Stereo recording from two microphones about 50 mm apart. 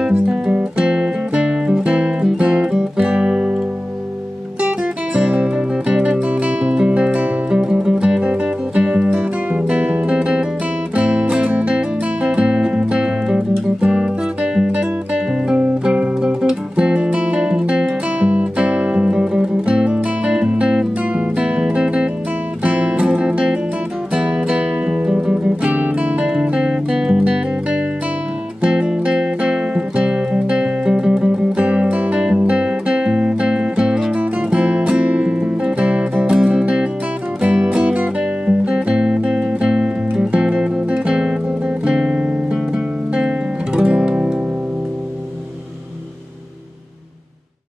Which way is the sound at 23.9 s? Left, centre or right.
Centre.